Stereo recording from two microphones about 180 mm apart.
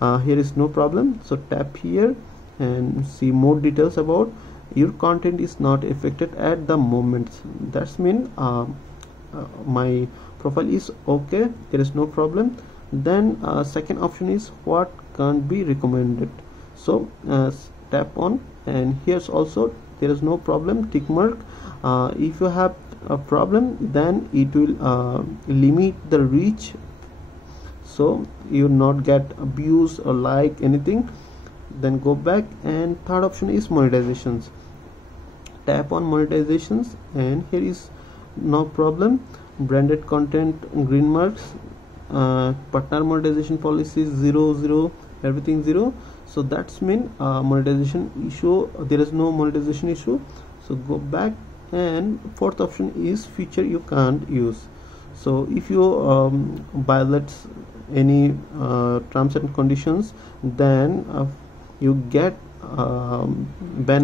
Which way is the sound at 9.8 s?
25° left (ahead or behind).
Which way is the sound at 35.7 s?
25° left (ahead or behind).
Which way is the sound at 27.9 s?
30° left (ahead or behind).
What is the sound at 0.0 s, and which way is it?
Speech, 25° left (ahead or behind).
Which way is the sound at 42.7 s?
25° left (ahead or behind).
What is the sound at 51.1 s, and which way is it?
Speech, 25° left (ahead or behind).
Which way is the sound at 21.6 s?
20° left (ahead or behind).